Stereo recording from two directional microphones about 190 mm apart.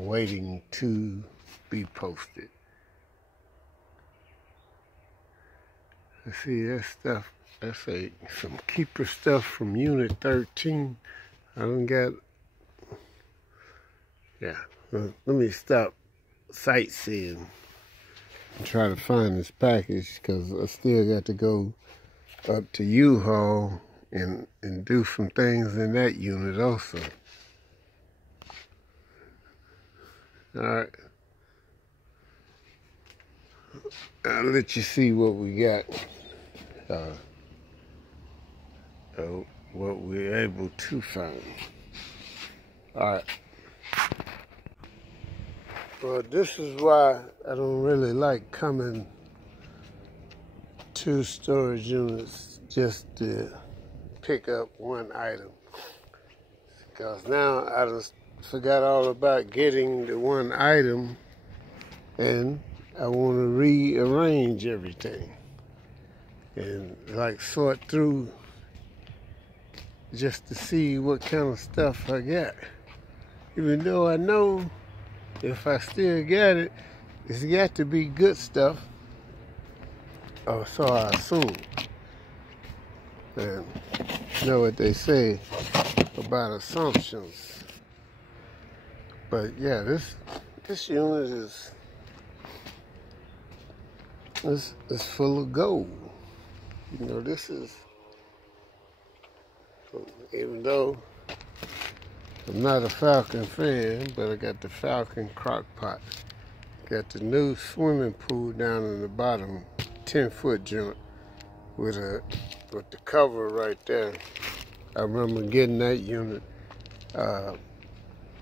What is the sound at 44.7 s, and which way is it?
Vehicle, 60° left (ahead or behind).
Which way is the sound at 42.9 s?
30° right (ahead or behind).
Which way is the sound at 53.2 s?
15° right (ahead or behind).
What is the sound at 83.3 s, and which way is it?
Speech, 15° right (ahead or behind).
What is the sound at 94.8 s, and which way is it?
Speech, 30° right (ahead or behind).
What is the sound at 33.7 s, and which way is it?
Speech, 5° left (ahead or behind).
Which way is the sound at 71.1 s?
Centre (ahead or behind).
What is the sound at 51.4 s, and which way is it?
Speech, 15° right (ahead or behind).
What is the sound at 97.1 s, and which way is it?
Speech, 20° right (ahead or behind).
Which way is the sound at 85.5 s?
10° right (ahead or behind).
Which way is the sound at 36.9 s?
15° left (ahead or behind).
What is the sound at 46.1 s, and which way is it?
Speech, 15° right (ahead or behind).